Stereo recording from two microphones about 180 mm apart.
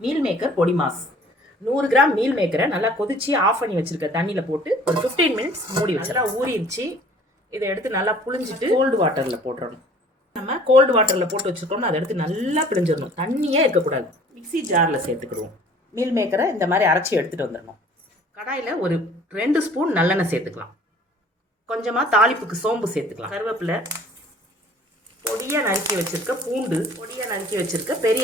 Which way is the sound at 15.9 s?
15° right (ahead or behind).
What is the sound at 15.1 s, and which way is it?
Speech, 45° right (ahead or behind).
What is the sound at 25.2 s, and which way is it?
Speech, 15° right (ahead or behind).